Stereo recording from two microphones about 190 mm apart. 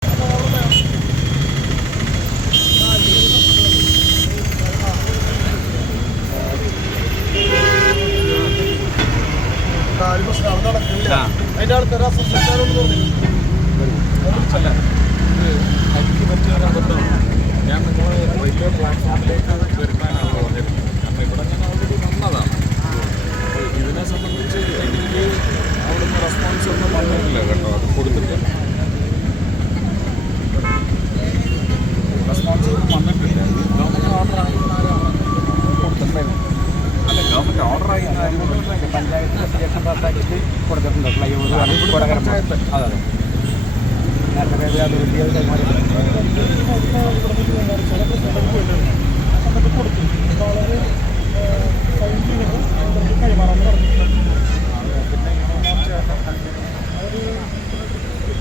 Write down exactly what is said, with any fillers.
അതിൻ്റെ ആൾക്കാർ അസോസിയേഷനോട് തോന്നി എനിക്ക് പറ്റിയ അബദ്ധം ഞാൻ നിങ്ങൾ റെയിൽവേ പ്ലാറ്റ്ഫോമിലേക്ക് വരുത്താനാണ് പറഞ്ഞത്. കാരണം ഇവിടെ ഞാൻ ഓൾറെഡി വന്നതാണ്. ഇതിനെ സംബന്ധിച്ച് എനിക്ക് അവിടുന്ന് റെസ്പോൺസ് ഒന്നും വന്നിട്ടില്ല കേട്ടോ. അത് കൊടുത്തിട്ട് റെസ്പോൺസ് ഒന്നും വന്നിട്ടില്ല. ഗവൺമെൻറ് ഓർഡർ കൊടുത്തിട്ടുണ്ടായിരുന്നു. അല്ല ഗവൺമെൻറ് ഓർഡർ ആയിരുന്ന പഞ്ചായത്ത് രജിസ്ട്രേഷൻ പാസ്സാക്കിയിട്ട് കൊടുത്തിട്ടുണ്ട്. ഫ്ലൈ ഓവർ പഞ്ചായത്ത് അതെ അതെ കൊടുത്തു. വളരെ സൈൻ ചെയ്ത് കൈമാറാൻ പറഞ്ഞിട്ടുണ്ട്. പിന്നെ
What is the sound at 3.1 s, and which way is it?
Buzzer, 20° left (ahead or behind).